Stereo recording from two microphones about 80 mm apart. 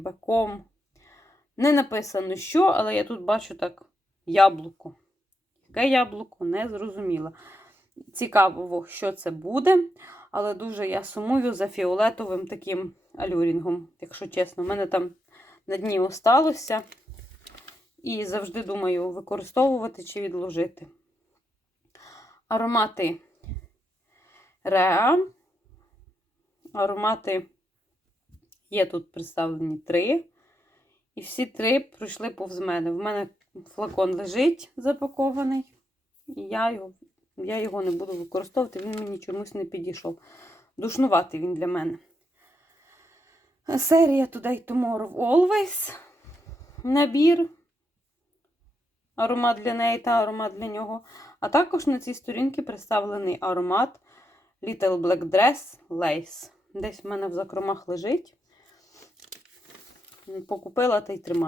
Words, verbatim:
Беком. Не написано що, але я тут бачу так яблуко. Яке яблуко? Не зрозуміло. Цікаво, що це буде. Але дуже я сумую за фіолетовим таким алюрінгом, якщо чесно. У мене там на дні осталося. І завжди думаю, використовувати чи відложити. Аромати Реа. Аромати є тут представлені три. І всі три пройшли повз мене. В мене флакон лежить запакований. І я його, я його не буду використовувати, він мені чомусь не підійшов. Душнуватий він для мене. Серія Today Tomorrow Always. Набір. Аромат для неї та аромат для нього. А також на цій сторінці представлений аромат Little Black Dress Lace. Десь в мене в закромах лежить. Покупила та й тримаю.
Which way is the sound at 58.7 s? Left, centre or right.
Left.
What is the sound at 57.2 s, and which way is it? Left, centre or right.
Speech, left.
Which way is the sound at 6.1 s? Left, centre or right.
Centre.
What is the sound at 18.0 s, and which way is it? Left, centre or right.
A woman's voice, left.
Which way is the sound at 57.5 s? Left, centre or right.
Left.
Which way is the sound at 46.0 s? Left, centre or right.
Left.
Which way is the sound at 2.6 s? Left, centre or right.
Left.